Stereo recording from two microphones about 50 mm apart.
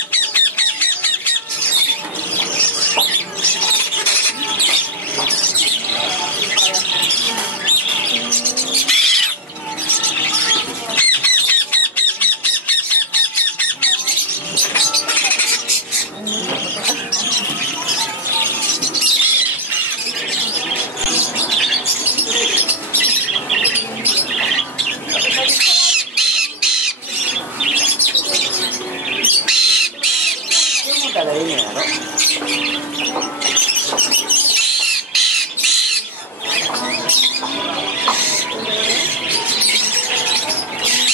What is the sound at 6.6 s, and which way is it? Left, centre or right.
Bird, left.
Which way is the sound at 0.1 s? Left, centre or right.
Left.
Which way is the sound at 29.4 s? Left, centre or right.
Centre.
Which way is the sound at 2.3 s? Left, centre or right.
Left.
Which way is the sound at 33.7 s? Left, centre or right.
Right.